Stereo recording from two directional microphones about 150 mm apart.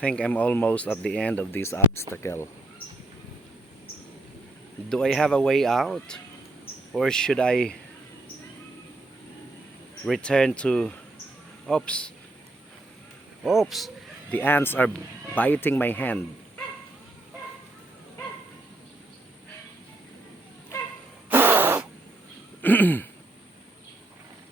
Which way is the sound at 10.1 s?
5° left (ahead or behind).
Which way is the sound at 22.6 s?
10° left (ahead or behind).